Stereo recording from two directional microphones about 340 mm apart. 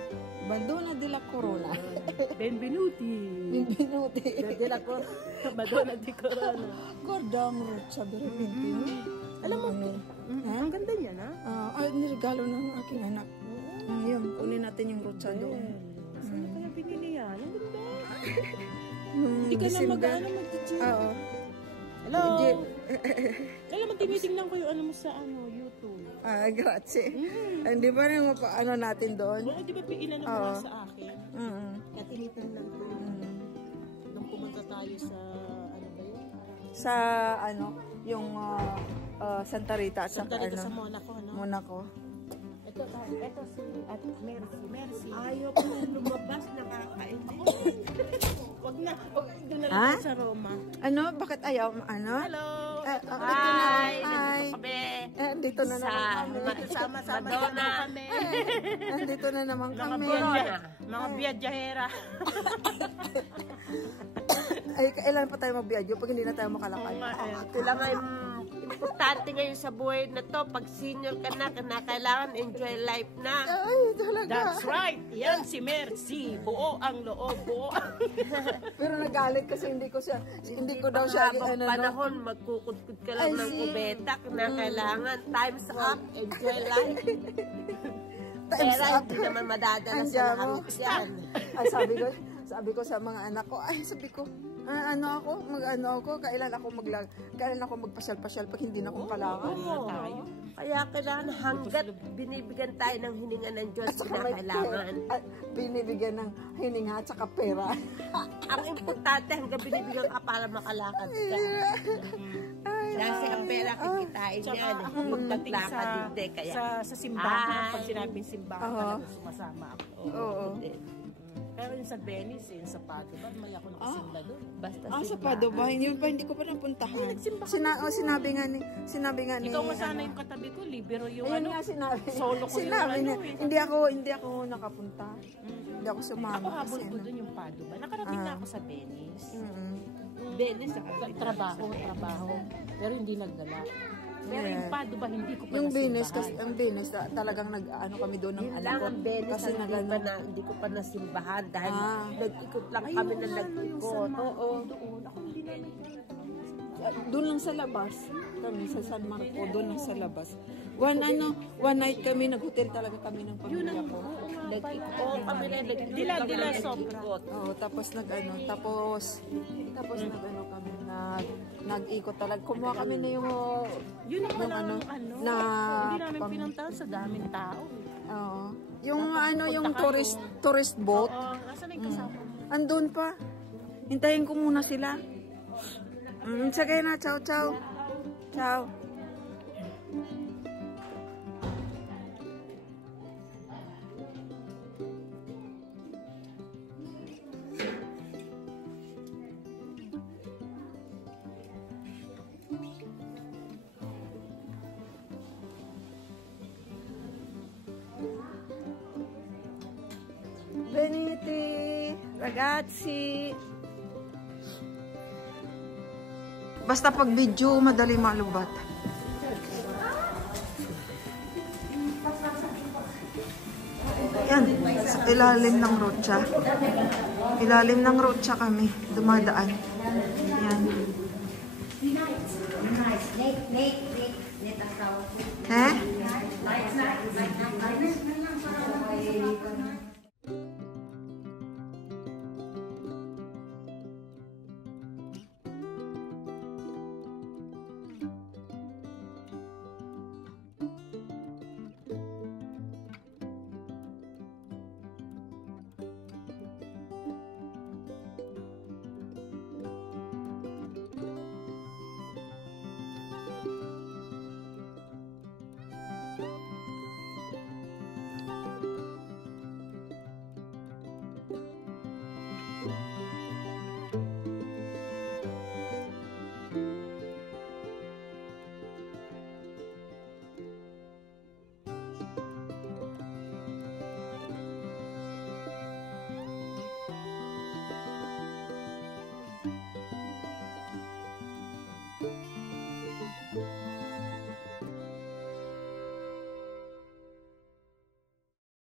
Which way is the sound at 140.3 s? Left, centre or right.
Centre.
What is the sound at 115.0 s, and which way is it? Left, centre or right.
Music, centre.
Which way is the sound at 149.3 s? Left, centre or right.
Centre.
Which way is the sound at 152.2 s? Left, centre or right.
Centre.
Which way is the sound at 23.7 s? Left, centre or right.
Centre.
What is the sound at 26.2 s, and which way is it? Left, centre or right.
A woman's voice, right.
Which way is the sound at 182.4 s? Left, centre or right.
Centre.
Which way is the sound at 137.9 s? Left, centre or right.
Centre.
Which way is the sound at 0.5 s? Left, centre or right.
Centre.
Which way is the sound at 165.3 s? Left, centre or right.
Centre.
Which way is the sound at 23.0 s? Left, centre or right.
Right.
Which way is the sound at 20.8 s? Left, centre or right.
Right.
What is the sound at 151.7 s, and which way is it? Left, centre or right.
A woman's voice, centre.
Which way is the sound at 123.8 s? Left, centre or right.
Centre.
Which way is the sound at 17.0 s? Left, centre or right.
Centre.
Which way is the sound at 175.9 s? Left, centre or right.
Centre.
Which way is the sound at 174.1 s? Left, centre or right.
Centre.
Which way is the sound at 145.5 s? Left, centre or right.
Centre.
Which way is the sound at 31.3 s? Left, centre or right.
Centre.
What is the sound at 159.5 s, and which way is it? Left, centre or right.
A woman's voice, centre.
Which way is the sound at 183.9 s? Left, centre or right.
Centre.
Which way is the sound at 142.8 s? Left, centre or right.
Centre.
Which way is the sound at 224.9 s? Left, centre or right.
Centre.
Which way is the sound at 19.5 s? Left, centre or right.
Centre.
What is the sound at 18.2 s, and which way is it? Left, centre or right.
Speech, right.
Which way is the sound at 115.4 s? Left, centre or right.
Centre.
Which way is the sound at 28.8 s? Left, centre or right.
Centre.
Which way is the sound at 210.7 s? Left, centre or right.
Centre.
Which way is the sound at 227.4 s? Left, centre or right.
Centre.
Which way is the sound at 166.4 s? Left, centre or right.
Centre.